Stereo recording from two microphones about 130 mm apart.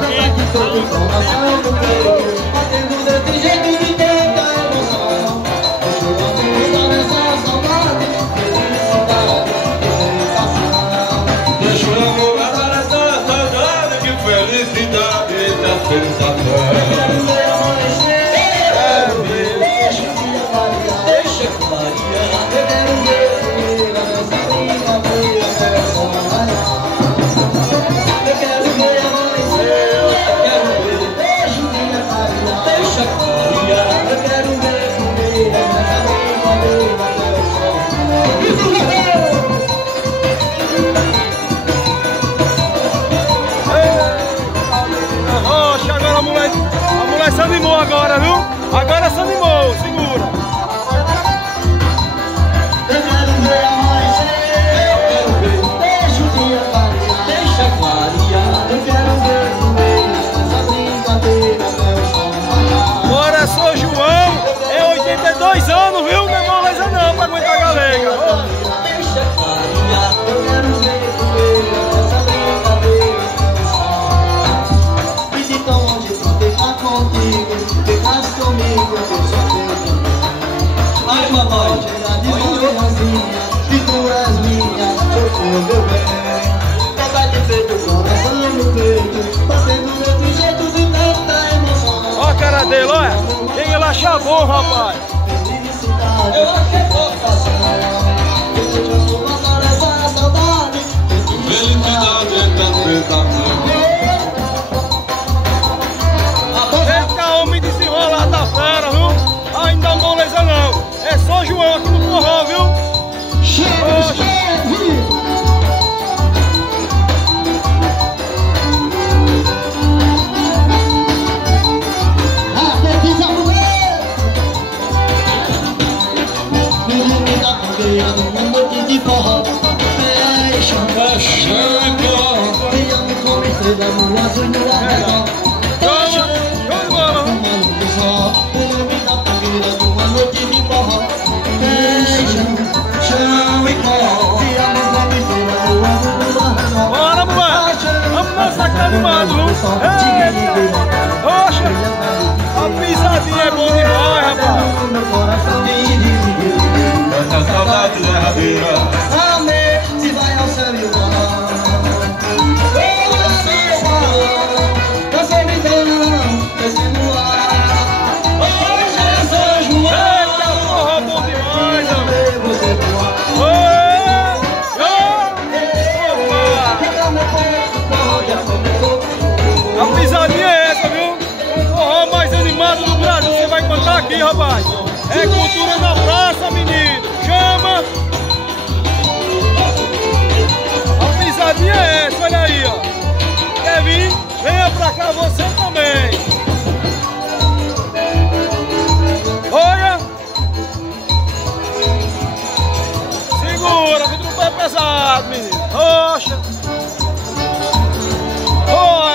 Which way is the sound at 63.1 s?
Centre (ahead or behind).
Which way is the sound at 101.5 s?
40° left (ahead or behind).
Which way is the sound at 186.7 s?
5° right (ahead or behind).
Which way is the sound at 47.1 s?
5° right (ahead or behind).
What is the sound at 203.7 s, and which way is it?
Music, 5° right (ahead or behind).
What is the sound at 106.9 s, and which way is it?
Music, 5° right (ahead or behind).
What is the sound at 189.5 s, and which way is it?
Music, 90° right.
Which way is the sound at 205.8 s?
5° right (ahead or behind).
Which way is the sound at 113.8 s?
Centre (ahead or behind).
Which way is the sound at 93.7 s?
10° right (ahead or behind).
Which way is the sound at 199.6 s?
5° right (ahead or behind).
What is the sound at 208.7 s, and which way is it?
Music, 5° right (ahead or behind).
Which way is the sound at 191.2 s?
5° right (ahead or behind).